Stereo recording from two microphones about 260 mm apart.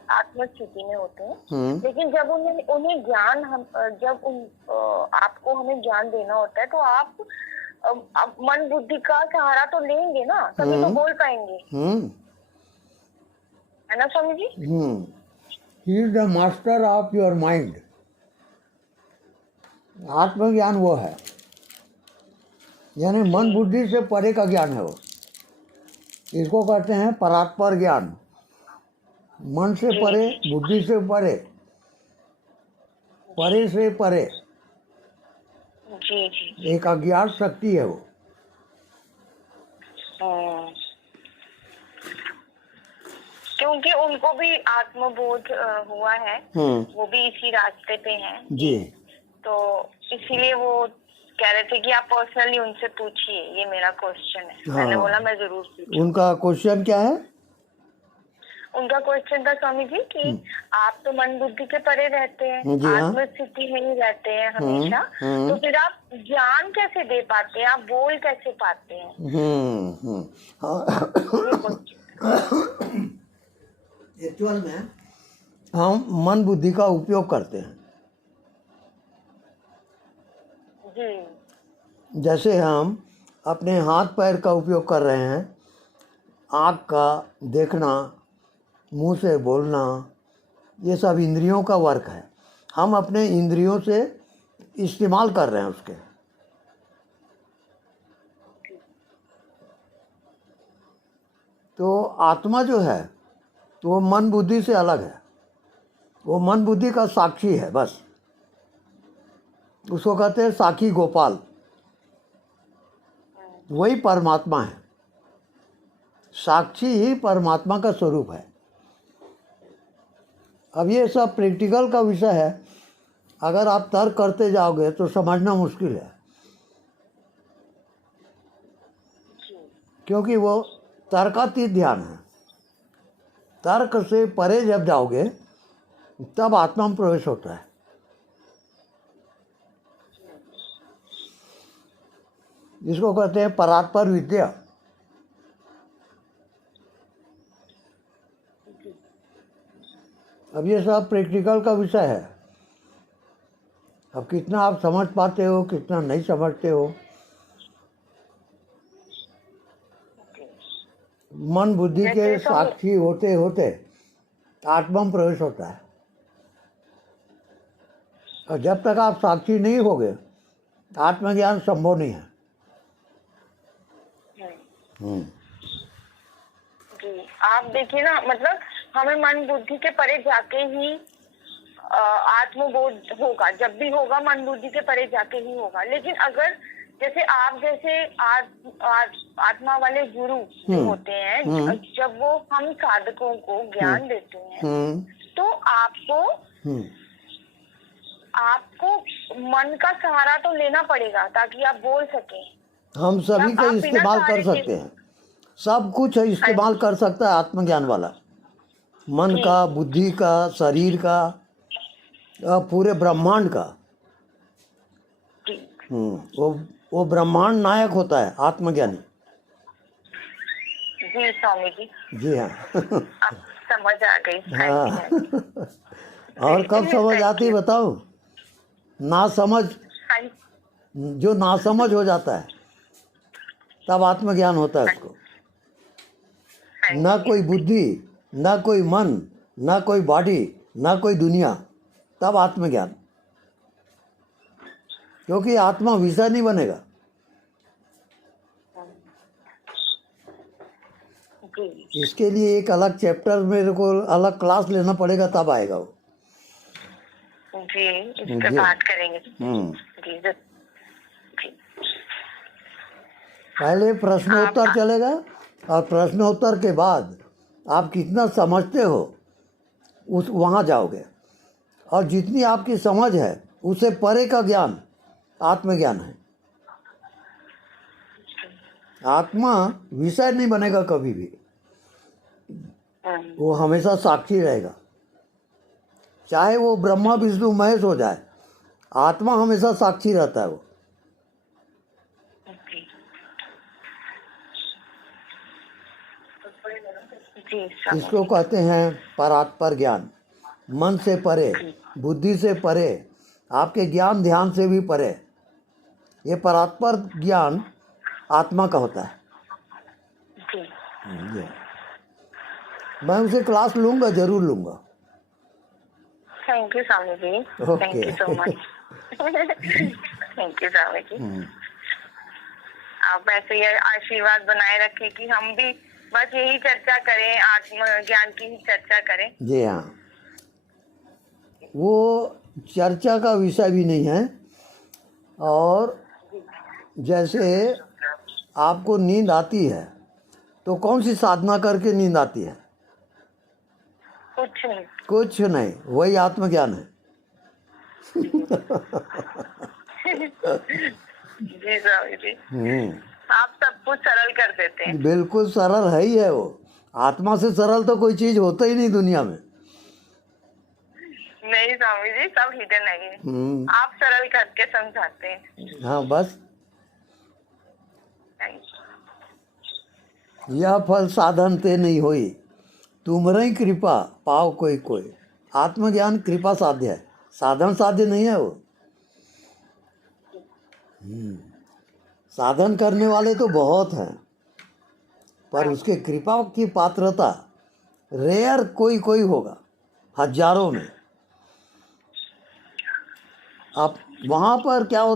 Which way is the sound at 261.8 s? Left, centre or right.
Left.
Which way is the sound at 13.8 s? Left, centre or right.
Left.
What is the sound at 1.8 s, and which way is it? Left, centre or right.
Speech, left.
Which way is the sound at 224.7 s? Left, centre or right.
Centre.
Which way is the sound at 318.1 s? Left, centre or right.
Left.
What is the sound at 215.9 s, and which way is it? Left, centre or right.
Speech, centre.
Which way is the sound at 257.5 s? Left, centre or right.
Left.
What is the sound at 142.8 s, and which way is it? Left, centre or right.
Speech, centre.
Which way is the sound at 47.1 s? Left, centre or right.
Left.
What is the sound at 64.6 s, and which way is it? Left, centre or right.
Speech, centre.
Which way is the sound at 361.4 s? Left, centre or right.
Left.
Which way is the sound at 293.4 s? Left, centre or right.
Left.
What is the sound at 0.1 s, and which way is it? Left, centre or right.
Speech, left.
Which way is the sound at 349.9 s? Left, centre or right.
Left.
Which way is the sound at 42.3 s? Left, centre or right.
Left.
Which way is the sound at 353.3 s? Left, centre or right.
Left.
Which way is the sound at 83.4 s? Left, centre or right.
Centre.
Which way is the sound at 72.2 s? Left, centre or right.
Left.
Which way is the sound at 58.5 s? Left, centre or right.
Left.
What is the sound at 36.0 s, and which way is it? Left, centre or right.
Speech, left.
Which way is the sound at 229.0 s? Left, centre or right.
Centre.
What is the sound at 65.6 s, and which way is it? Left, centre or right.
A woman's voice, left.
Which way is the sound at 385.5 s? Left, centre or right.
Centre.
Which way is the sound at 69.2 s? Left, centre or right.
Centre.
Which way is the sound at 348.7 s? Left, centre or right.
Centre.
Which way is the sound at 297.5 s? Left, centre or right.
Left.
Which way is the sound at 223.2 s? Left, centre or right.
Left.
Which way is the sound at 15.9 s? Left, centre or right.
Right.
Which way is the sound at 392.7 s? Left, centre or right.
Left.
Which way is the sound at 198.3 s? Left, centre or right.
Left.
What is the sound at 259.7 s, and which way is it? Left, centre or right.
Speech, left.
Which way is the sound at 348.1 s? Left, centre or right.
Centre.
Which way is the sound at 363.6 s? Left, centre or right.
Left.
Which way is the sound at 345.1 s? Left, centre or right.
Centre.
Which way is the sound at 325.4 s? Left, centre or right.
Left.